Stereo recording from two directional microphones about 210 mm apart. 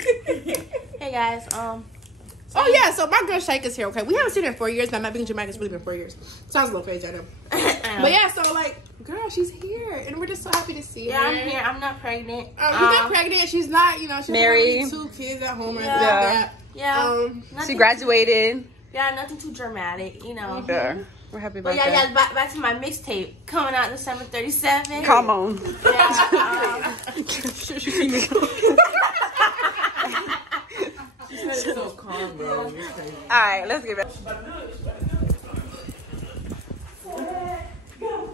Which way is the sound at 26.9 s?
20° right (ahead or behind).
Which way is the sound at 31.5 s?
30° right (ahead or behind).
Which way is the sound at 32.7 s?
15° right (ahead or behind).